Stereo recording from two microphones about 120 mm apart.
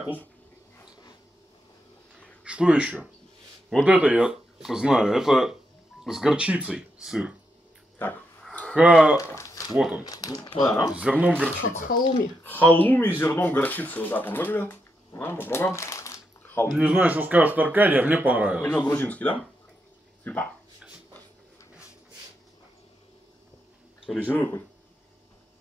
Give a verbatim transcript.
Что еще? Вот это я знаю. Это с горчицей сыр. Так. Ха... Вот он. А, с зерном горчицы. Халуми. Халуми с зерном горчицы. Вот так он выглядит. На, попробуем. Халуми. Не знаю, что скажет Аркадий, а мне понравилось. У него грузинский, да? Типа. Резиновый хоть.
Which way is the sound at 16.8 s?
10° right (ahead or behind).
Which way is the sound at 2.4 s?
10° right (ahead or behind).